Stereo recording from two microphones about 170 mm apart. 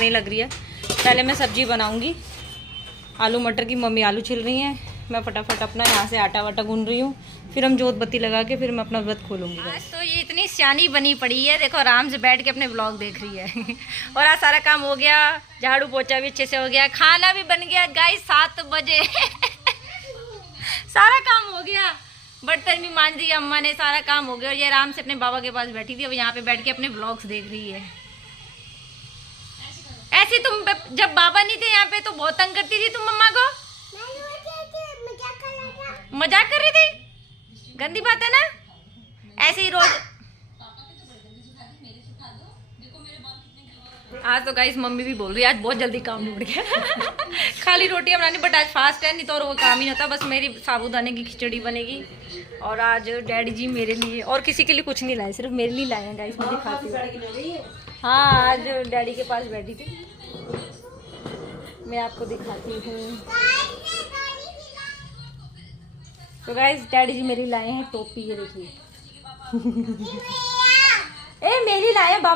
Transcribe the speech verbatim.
नहीं लग रही है। पहले मैं सब्जी बनाऊंगी। आलू मटर की मम्मी आलू छिल रही हैं, मैं फटाफट अपना यहाँ से आटा वाटा गूंद रही हूँ, फिर हम जोत बत्ती लगा के फिर मैं अपना व्रत खोलूँगी। आज तो ये इतनी सियानी बनी पड़ी है, देखो आराम से बैठ के अपने ब्लॉग देख रही है। और आज सारा काम हो गया, झाड़ू पोछा भी अच्छे से हो गया, खाना भी बन गया गाइस सात बजे। सारा काम हो गया, बर्तन भी मांज दिया अम्मा ने, सारा काम हो गया। और ये आराम से अपने बाबा के पास बैठी थी, अब यहाँ पे बैठ के अपने ब्लॉग्स देख रही है। ऐसे तुम जब बाबा नहीं थे यहाँ पे तो बहुत तंग करती थी तुम मम्मा को, मजाक कर रही थी, गंदी बात है ना। ऐसे ही रोज। आज तो गाइस मम्मी भी बोल रही है आज बहुत जल्दी काम निपट गया। खाली रोटियां बनानी, बट आज फास्ट है, नहीं तो और वो काम ही नहीं होता। बस मेरी साबूदाने की खिचड़ी बनेगी। और आज डैडी जी मेरे लिए और किसी के लिए कुछ नहीं लाए, सिर्फ मेरे लिए लाए हैं गाइस। मैं दिखाती हूँ। हाँ, आज डैडी के पास बैठी थी, मैं आपको दिखाती हूँ। तो गाइस डैडी जी मेरी लाए हैं टोपी, ये देखिए। ए मेरी लाए बाबा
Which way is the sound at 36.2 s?
5° left (ahead or behind).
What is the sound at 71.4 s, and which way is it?
A woman's voice, 15° left (ahead or behind).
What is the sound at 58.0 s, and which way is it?
A woman's voice, 20° left (ahead or behind).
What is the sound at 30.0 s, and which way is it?
A woman's voice, centre (ahead or behind).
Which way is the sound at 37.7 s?
5° left (ahead or behind).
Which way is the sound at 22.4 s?
5° left (ahead or behind).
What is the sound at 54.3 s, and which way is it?
A woman's voice, 20° left (ahead or behind).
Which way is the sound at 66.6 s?
15° left (ahead or behind).